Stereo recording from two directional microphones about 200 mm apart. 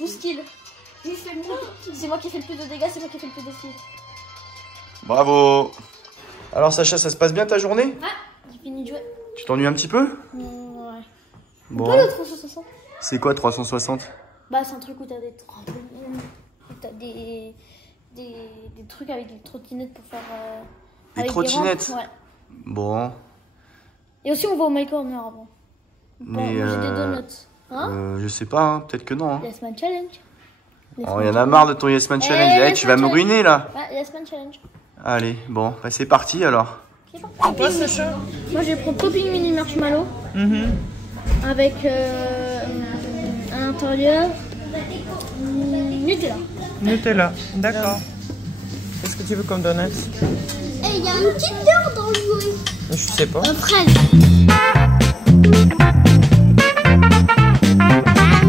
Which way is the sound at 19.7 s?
5° left (ahead or behind).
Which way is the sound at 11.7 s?
10° left (ahead or behind).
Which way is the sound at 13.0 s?
15° left (ahead or behind).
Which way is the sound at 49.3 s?
10° left (ahead or behind).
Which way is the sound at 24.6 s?
5° left (ahead or behind).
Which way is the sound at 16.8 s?
50° left (ahead or behind).